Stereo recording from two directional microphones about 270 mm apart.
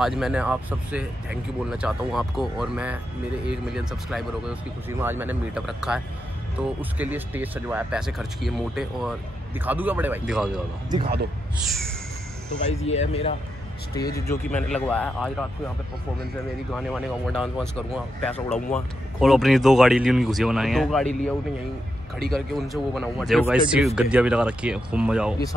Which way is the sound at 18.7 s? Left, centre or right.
Centre.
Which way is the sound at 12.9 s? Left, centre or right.
Left.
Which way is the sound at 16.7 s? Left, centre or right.
Centre.